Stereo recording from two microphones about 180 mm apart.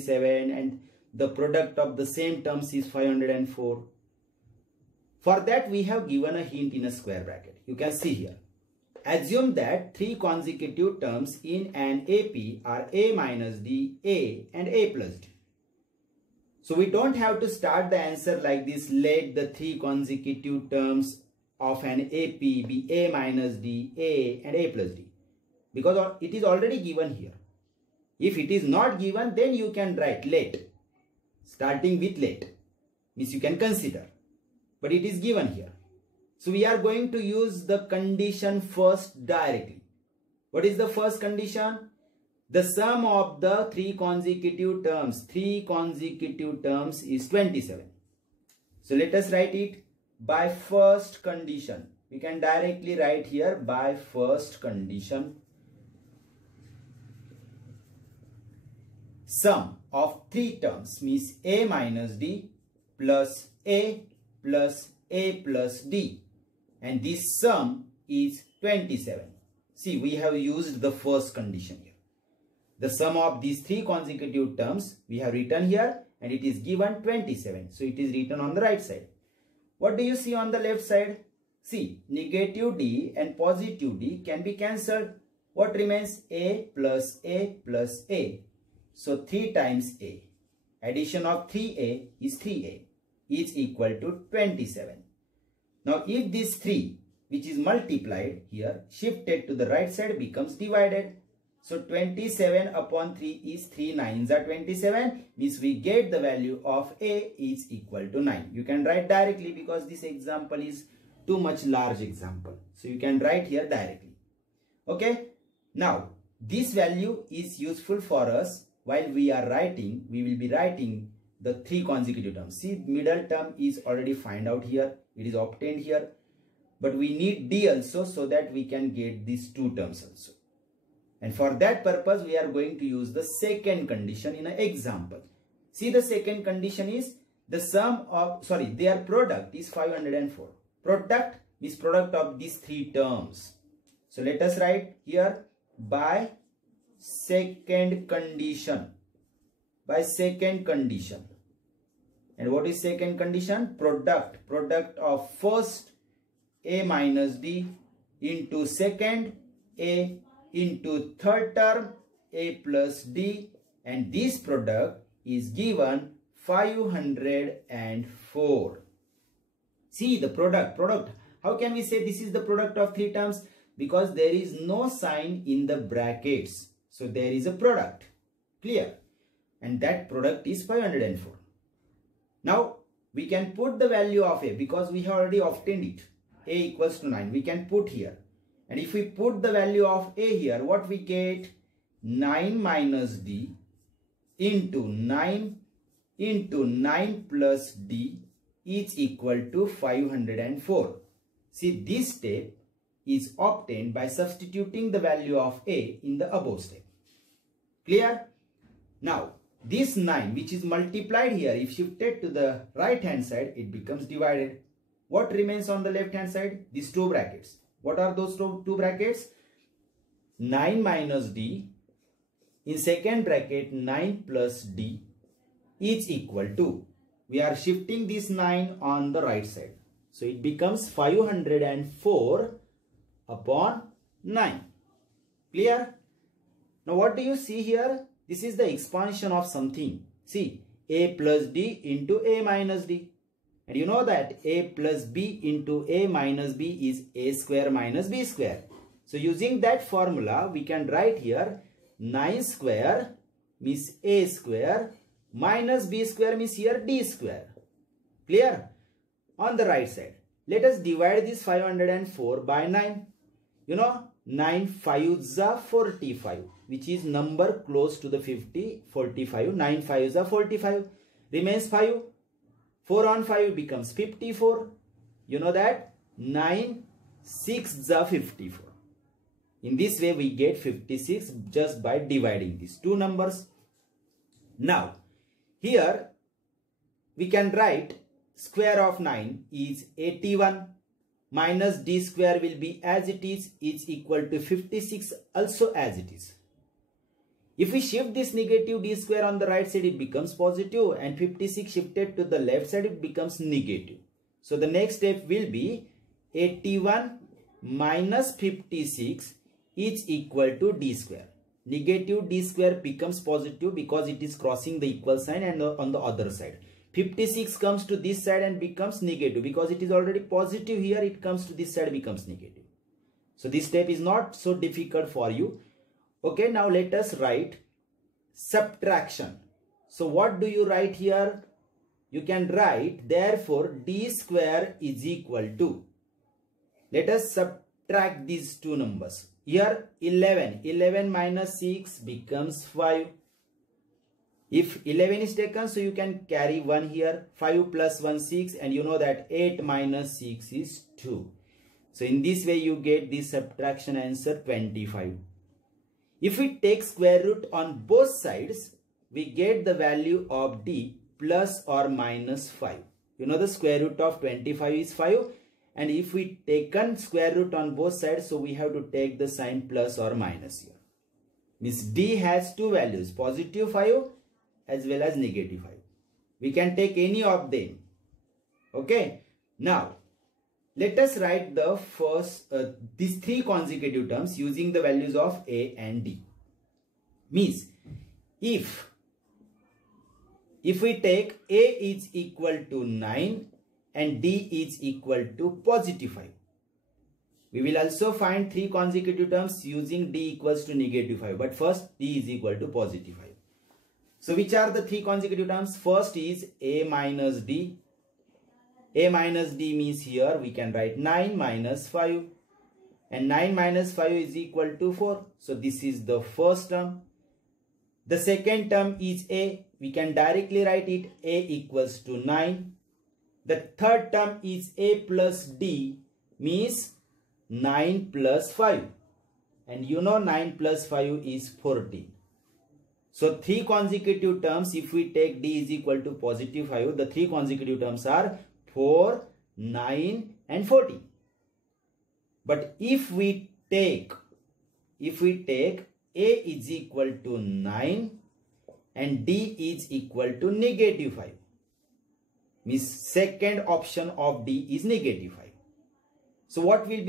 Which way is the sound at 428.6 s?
35° right (ahead or behind).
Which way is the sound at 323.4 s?
45° right (ahead or behind).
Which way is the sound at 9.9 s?
55° right (ahead or behind).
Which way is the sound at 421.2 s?
40° right (ahead or behind).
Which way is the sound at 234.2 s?
55° right (ahead or behind).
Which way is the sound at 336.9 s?
50° right (ahead or behind).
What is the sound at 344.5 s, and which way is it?
Speech, 50° right (ahead or behind).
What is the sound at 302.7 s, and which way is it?
Speech, 55° right (ahead or behind).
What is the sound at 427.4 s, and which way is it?
Speech, 50° right (ahead or behind).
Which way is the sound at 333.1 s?
45° right (ahead or behind).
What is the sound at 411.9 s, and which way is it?
Speech, 45° right (ahead or behind).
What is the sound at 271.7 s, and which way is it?
Speech, 50° right (ahead or behind).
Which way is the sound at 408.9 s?
55° right (ahead or behind).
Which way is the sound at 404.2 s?
45° right (ahead or behind).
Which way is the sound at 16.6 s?
55° right (ahead or behind).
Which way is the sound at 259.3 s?
60° right (ahead or behind).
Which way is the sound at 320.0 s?
55° right (ahead or behind).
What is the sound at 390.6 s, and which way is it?
Speech, 55° right (ahead or behind).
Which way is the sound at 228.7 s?
40° right (ahead or behind).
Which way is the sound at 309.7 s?
60° right (ahead or behind).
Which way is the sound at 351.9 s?
50° right (ahead or behind).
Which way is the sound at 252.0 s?
55° right (ahead or behind).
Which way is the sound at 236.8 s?
60° right (ahead or behind).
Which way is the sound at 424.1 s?
35° right (ahead or behind).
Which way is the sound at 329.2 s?
50° right (ahead or behind).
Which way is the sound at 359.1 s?
55° right (ahead or behind).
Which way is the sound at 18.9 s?
55° right (ahead or behind).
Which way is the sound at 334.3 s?
55° right (ahead or behind).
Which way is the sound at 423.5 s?
50° right (ahead or behind).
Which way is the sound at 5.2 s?
55° right (ahead or behind).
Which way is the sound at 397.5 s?
45° right (ahead or behind).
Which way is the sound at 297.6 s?
50° right (ahead or behind).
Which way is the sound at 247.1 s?
55° right (ahead or behind).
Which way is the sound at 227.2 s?
45° right (ahead or behind).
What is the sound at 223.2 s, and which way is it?
Speech, 55° right (ahead or behind).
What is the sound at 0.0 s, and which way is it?
Speech, 55° right (ahead or behind).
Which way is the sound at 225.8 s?
60° right (ahead or behind).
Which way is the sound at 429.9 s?
35° right (ahead or behind).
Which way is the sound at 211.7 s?
45° right (ahead or behind).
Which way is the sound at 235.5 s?
40° right (ahead or behind).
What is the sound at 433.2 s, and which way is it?
Speech, 50° right (ahead or behind).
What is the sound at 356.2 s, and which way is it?
Speech, 50° right (ahead or behind).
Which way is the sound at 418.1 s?
55° right (ahead or behind).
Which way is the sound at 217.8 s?
50° right (ahead or behind).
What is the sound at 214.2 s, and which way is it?
Speech, 45° right (ahead or behind).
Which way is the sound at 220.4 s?
55° right (ahead or behind).